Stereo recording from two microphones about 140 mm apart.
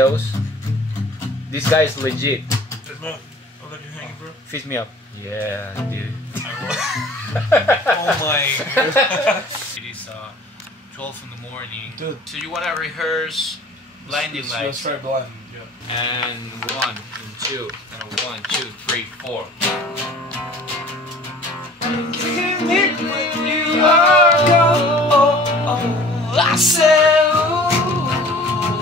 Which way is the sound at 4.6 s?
20° left (ahead or behind).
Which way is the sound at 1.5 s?
20° left (ahead or behind).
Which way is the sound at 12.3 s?
Centre (ahead or behind).